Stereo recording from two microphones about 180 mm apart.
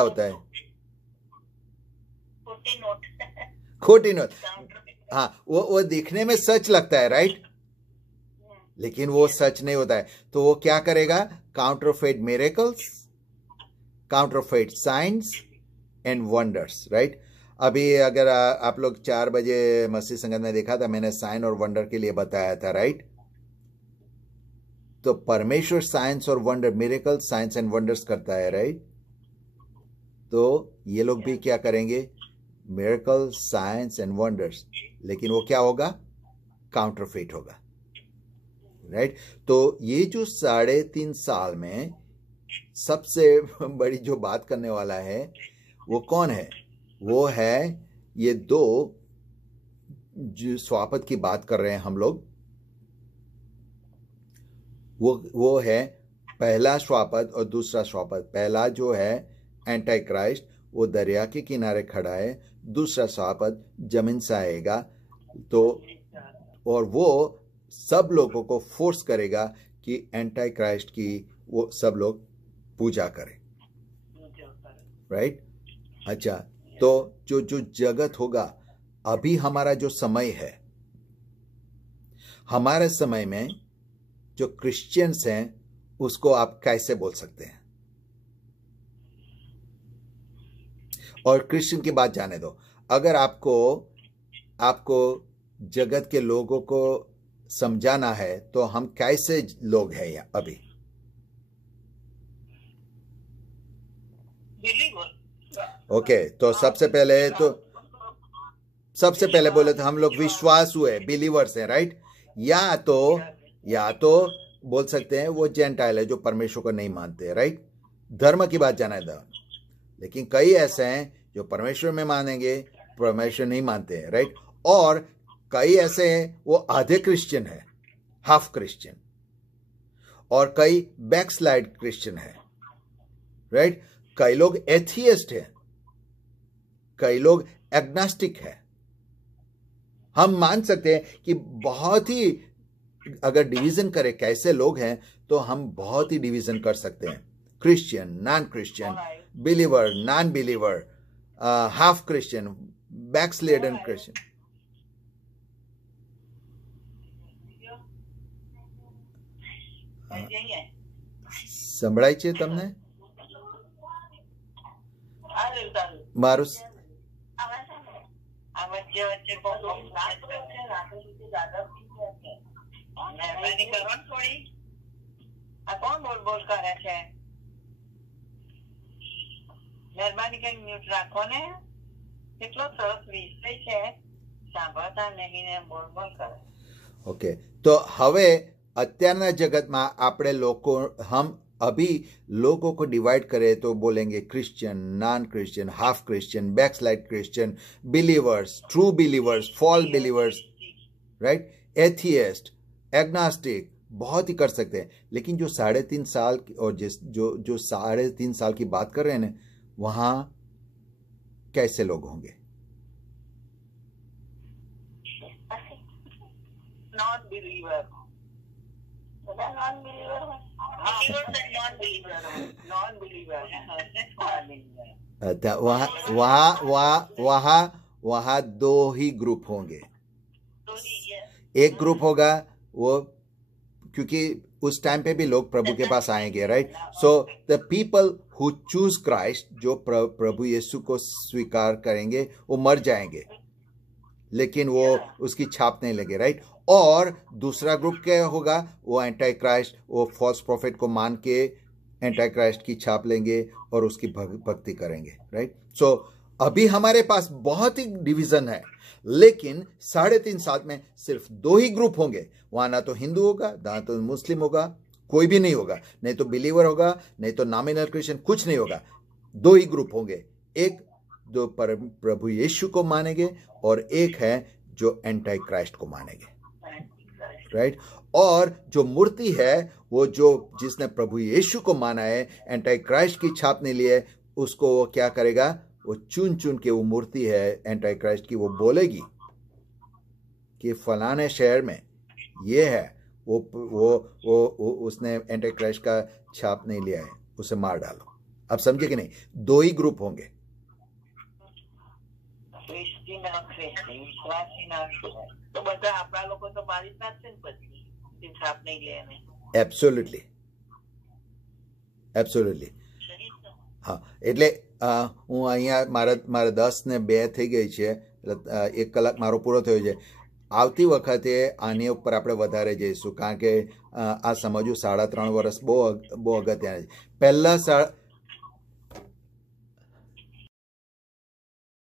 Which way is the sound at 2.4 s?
35° right (ahead or behind).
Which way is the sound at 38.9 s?
5° right (ahead or behind).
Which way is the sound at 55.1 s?
25° right (ahead or behind).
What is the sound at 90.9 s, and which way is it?
Speech, 5° right (ahead or behind).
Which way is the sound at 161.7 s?
5° right (ahead or behind).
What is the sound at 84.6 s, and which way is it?
Speech, 5° right (ahead or behind).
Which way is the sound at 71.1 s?
5° right (ahead or behind).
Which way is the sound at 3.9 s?
10° right (ahead or behind).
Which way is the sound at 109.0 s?
5° right (ahead or behind).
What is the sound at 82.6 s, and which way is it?
Speech, 5° right (ahead or behind).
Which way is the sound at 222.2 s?
Centre (ahead or behind).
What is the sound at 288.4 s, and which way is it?
Speech, 25° right (ahead or behind).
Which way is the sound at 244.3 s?
5° right (ahead or behind).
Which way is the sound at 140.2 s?
5° right (ahead or behind).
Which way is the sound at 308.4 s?
15° right (ahead or behind).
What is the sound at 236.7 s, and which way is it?
Speech, 25° right (ahead or behind).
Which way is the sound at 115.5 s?
5° right (ahead or behind).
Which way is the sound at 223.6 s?
25° right (ahead or behind).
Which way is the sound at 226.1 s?
5° right (ahead or behind).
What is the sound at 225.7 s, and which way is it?
Speech, 25° right (ahead or behind).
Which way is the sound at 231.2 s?
5° right (ahead or behind).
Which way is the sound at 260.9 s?
5° right (ahead or behind).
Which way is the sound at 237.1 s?
5° right (ahead or behind).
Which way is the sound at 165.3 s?
35° right (ahead or behind).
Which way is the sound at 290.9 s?
5° right (ahead or behind).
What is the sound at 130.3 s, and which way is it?
Speech, 5° right (ahead or behind).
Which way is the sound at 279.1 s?
5° right (ahead or behind).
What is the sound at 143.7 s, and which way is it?
A man's voice, 5° right (ahead or behind).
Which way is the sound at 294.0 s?
25° right (ahead or behind).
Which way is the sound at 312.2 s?
5° right (ahead or behind).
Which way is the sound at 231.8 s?
5° right (ahead or behind).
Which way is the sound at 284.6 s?
25° right (ahead or behind).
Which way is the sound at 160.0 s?
20° right (ahead or behind).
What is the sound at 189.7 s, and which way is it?
Speech, 5° right (ahead or behind).